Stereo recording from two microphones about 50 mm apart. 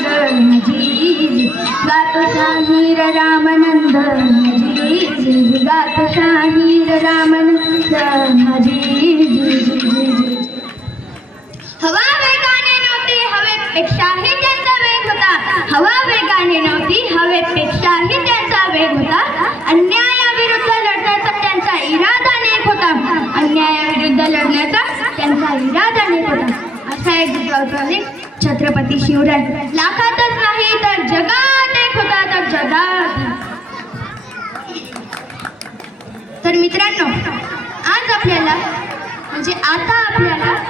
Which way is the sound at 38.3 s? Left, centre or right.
Right.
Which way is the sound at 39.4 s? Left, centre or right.
Right.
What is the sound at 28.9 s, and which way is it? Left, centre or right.
A woman's voice, right.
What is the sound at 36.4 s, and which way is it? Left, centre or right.
A woman's voice, right.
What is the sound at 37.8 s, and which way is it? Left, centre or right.
Chatter, right.